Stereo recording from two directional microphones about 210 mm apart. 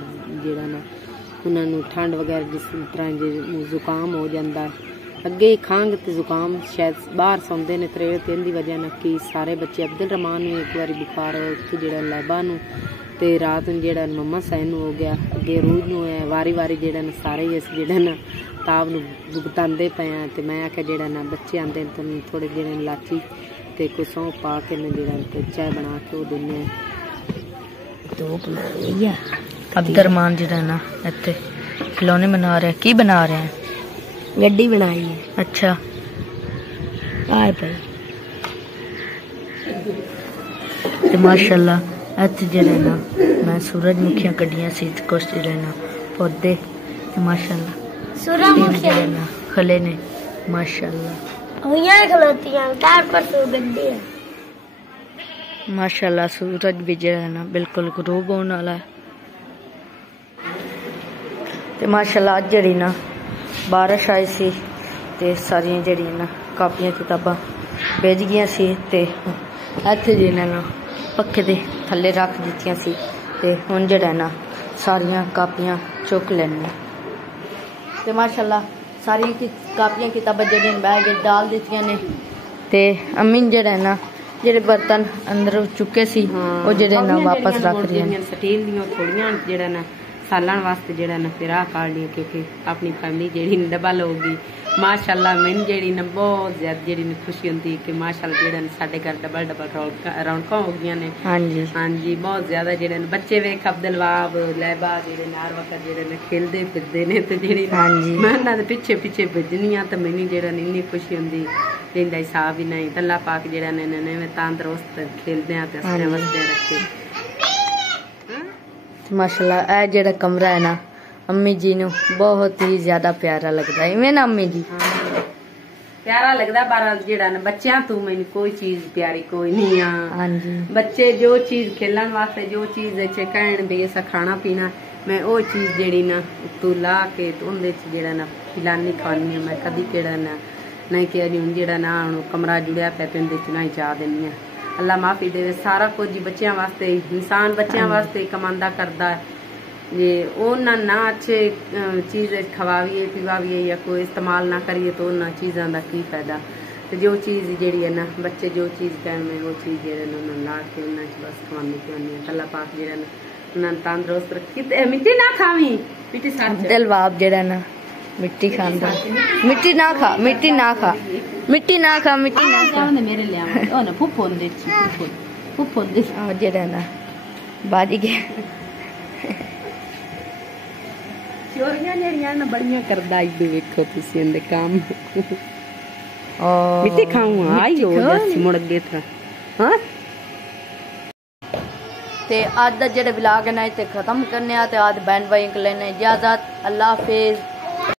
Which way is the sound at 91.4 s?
10° right (ahead or behind).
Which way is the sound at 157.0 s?
15° right (ahead or behind).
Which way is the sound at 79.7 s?
10° right (ahead or behind).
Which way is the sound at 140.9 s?
20° right (ahead or behind).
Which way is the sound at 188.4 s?
30° right (ahead or behind).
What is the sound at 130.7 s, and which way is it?
Speech, 15° left (ahead or behind).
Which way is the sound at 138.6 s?
15° right (ahead or behind).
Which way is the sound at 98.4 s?
Centre (ahead or behind).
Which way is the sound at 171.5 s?
20° right (ahead or behind).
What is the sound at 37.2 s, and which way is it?
A man's voice, 35° right (ahead or behind).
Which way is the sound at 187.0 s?
35° right (ahead or behind).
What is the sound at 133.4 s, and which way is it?
Speech, 15° right (ahead or behind).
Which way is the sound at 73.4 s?
10° right (ahead or behind).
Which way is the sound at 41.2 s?
10° right (ahead or behind).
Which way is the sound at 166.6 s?
10° right (ahead or behind).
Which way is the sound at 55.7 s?
5° right (ahead or behind).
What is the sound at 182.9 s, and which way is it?
Speech, 35° right (ahead or behind).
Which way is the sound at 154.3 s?
10° right (ahead or behind).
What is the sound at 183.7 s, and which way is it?
Speech, 45° right (ahead or behind).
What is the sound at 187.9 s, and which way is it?
A woman's voice, 5° right (ahead or behind).